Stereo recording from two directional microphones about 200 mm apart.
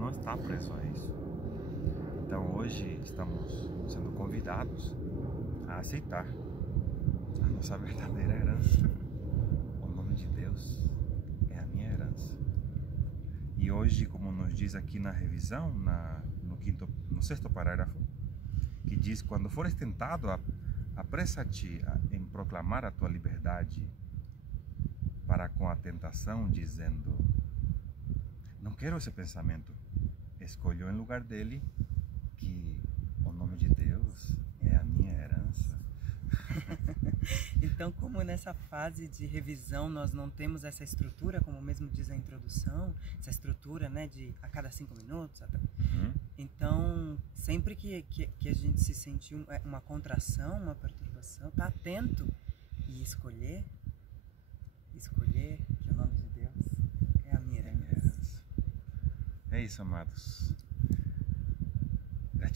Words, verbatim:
não está preso a isso. Então hoje estamos sendo convidados a aceitar a nossa verdadeira herança. O nome de Deus é a minha herança. E hoje, como nos diz aqui na revisão, na, no, quinto, no sexto parágrafo, que diz: quando fores tentado, apressa-te em proclamar a tua liberdade para com a tentação, dizendo: não quero esse pensamento. Escolheu em lugar dele que o nome de Deus é a minha herança. Então, como nessa fase de revisão nós não temos essa estrutura, como mesmo diz a introdução, essa estrutura, né, de a cada cinco minutos, uhum. Então sempre que, que, que a gente se sentir uma contração, uma perturbação, tá atento e escolher, escolher que o nome de Deus é a minha herança. É isso, amados.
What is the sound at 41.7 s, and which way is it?
Speech, 5° right (ahead or behind).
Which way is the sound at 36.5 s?
5° right (ahead or behind).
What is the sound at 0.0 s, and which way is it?
Vehicle, 10° left (ahead or behind).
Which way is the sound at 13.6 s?
5° left (ahead or behind).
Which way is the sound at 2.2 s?
10° left (ahead or behind).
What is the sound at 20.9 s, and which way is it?
Speech, 5° left (ahead or behind).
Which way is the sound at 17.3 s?
Centre (ahead or behind).